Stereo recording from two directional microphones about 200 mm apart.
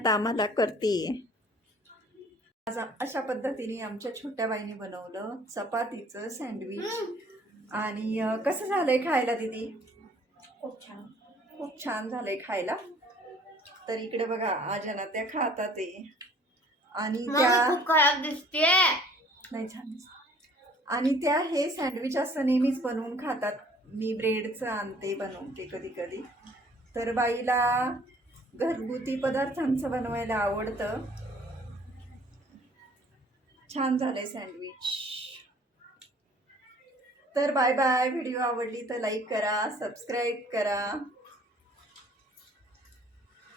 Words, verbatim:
आम्हाला करते. आज अशा पद्धतीने आमच्या छोट्या बाईने बनवलं चपातीचं सँडविच. आणि कसं झालंय खायला दीदी? खूप छान, खूप छान झालंय खायला. तर इकडे बघा आजना त्या खातात ते. आणि त्या दिसते नाही छान दिसत. आणि त्या हे सँडविच असं नेहमीच बनवून खातात. मी ब्रेडचं आणते बनवते कधी कधी. तर बाईला घरगुती पदार्थांचं बनवायला आवडतं. छान झालंय सँडविच. तर बाय बाय. व्हिडिओ आवडली तर लाईक करा, सबस्क्राईब करा.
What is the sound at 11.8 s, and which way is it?
Speech, 10° right (ahead or behind).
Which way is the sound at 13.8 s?
20° right (ahead or behind).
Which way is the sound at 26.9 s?
15° right (ahead or behind).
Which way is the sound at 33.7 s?
30° right (ahead or behind).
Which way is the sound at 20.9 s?
15° right (ahead or behind).